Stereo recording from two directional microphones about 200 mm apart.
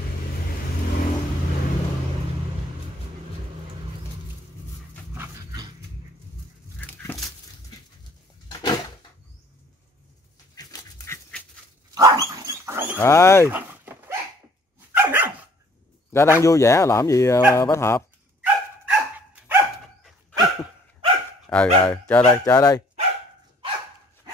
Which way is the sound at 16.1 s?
10° left (ahead or behind).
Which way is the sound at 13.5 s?
10° right (ahead or behind).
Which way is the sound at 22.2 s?
20° left (ahead or behind).